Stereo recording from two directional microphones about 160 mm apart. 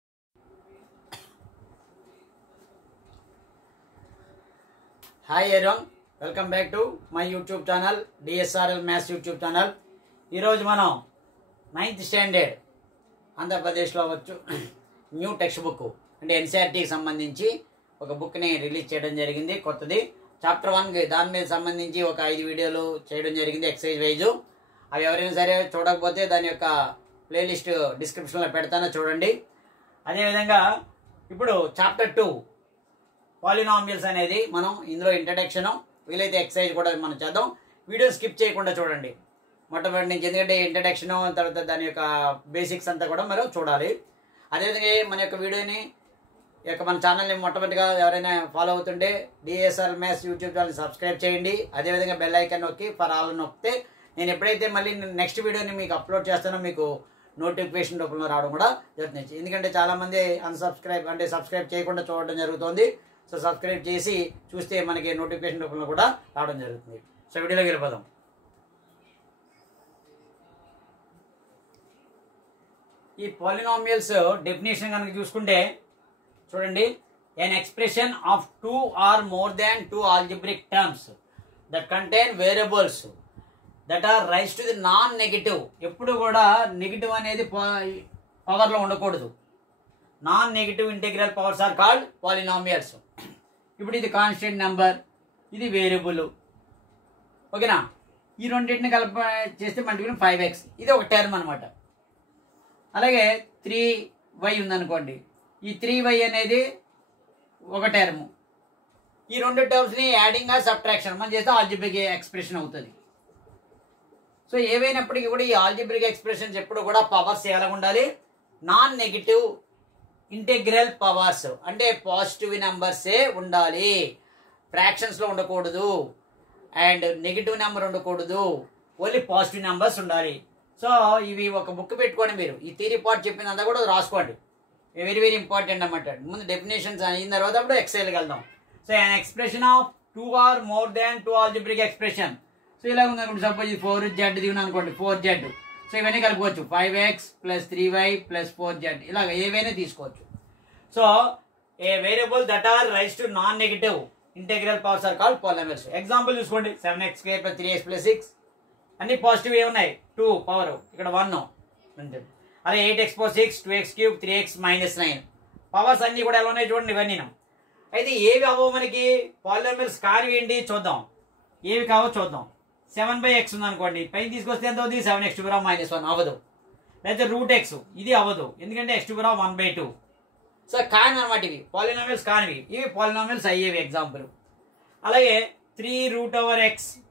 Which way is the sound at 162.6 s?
15° right (ahead or behind).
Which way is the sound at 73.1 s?
20° right (ahead or behind).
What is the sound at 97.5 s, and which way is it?
Speech, 20° right (ahead or behind).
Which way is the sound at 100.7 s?
15° right (ahead or behind).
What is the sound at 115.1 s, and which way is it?
Speech, 20° right (ahead or behind).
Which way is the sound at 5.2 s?
25° right (ahead or behind).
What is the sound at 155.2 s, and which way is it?
Speech, 25° right (ahead or behind).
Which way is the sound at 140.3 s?
10° right (ahead or behind).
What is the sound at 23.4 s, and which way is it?
A man's voice, 25° right (ahead or behind).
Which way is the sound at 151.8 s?
15° right (ahead or behind).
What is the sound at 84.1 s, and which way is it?
Speech, 25° right (ahead or behind).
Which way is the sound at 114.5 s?
Centre (ahead or behind).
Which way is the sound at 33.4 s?
15° right (ahead or behind).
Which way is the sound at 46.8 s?
25° right (ahead or behind).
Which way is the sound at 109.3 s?
20° right (ahead or behind).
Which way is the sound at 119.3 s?
20° right (ahead or behind).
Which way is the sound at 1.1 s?
Centre (ahead or behind).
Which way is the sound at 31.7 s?
25° right (ahead or behind).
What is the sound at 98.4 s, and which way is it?
Speech, centre (ahead or behind).